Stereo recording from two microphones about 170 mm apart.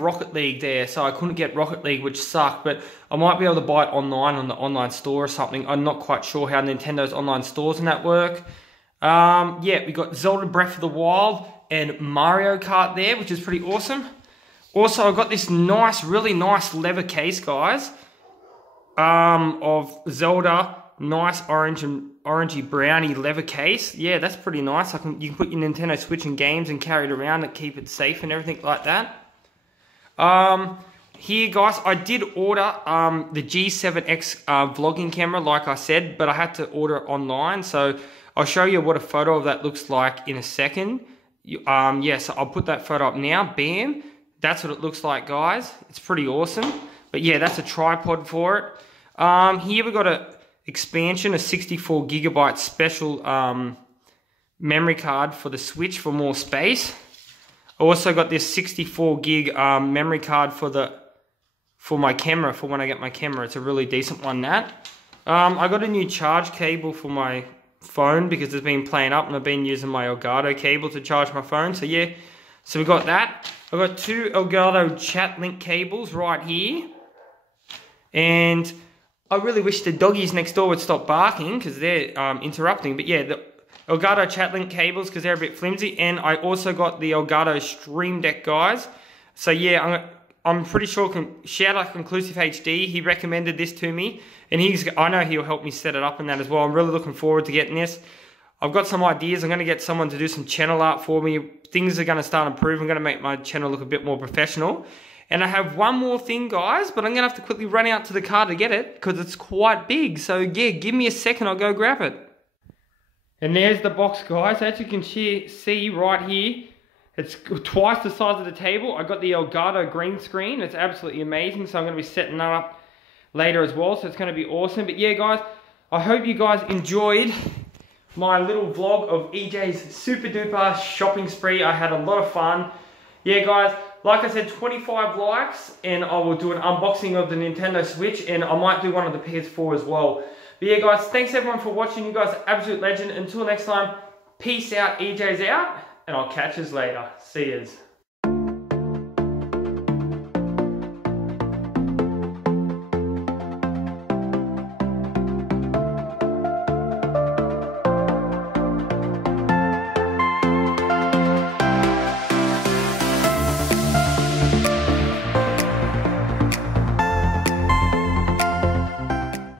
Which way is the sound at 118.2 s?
Centre (ahead or behind).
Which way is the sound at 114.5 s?
Centre (ahead or behind).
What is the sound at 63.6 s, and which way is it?
A man's voice, 5° right (ahead or behind).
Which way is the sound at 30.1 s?
Centre (ahead or behind).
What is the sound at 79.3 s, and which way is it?
A man's voice, 10° left (ahead or behind).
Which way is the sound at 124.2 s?
Centre (ahead or behind).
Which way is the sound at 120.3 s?
15° left (ahead or behind).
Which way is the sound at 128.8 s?
Centre (ahead or behind).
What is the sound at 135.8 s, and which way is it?
Speech, centre (ahead or behind).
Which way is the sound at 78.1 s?
5° right (ahead or behind).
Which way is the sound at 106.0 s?
Centre (ahead or behind).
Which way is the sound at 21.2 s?
5° right (ahead or behind).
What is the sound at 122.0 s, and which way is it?
Speech, 5° left (ahead or behind).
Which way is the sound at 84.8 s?
5° right (ahead or behind).